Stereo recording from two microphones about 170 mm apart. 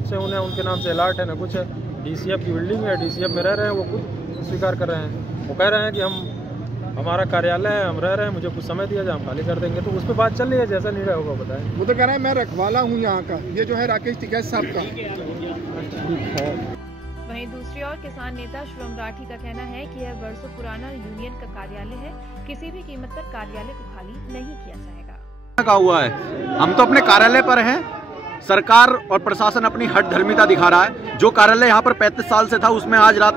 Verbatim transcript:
से उन्हें उनके नाम से अलर्ट है, न कुछ है। डीसीएफ की बिल्डिंग है, डीसीएफ में रह रहे हैं, वो खुद स्वीकार कर रहे हैं। वो कह रहे हैं कि हम हमारा कार्यालय है, हम रह रहे हैं, मुझे कुछ समय दिया जाए, हम खाली कर देंगे। तो उस पर बात चल रही है, जैसा निर्णय होगा बताएं। वो तो कह रहे हैं मैं रखवाला हूँ यहाँ का, ये जो है राकेश टिकैत साहब का। वहीं दूसरी ओर किसान नेता शिवम राठी का कहना है कि यह वर्षों पुराना यूनियन का कार्यालय है, किसी भी कीमत पर कार्यालय को खाली नहीं किया जाएगा। कहा हुआ है हम तो अपने कार्यालय पर हैं, सरकार और प्रशासन अपनी हठ धर्मिता दिखा रहा है। जो कार्यालय यहाँ पर पैंतीस साल से था उसमें आज रात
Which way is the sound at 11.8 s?
55° right (ahead or behind).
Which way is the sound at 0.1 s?
10° left (ahead or behind).